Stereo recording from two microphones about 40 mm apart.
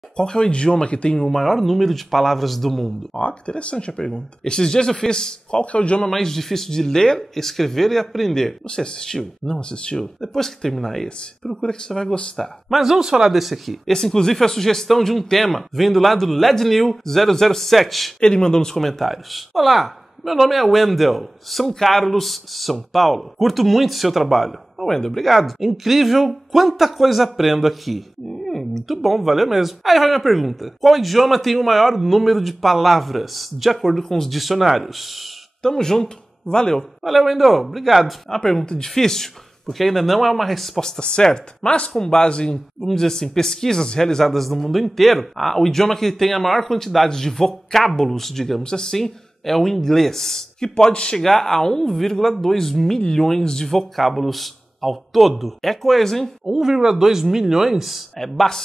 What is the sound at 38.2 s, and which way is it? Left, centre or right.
Speech, centre.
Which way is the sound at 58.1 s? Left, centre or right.
Centre.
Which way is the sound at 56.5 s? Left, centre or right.
Centre.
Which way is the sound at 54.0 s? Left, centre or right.
Centre.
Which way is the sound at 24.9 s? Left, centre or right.
Centre.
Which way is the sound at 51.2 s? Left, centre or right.
Centre.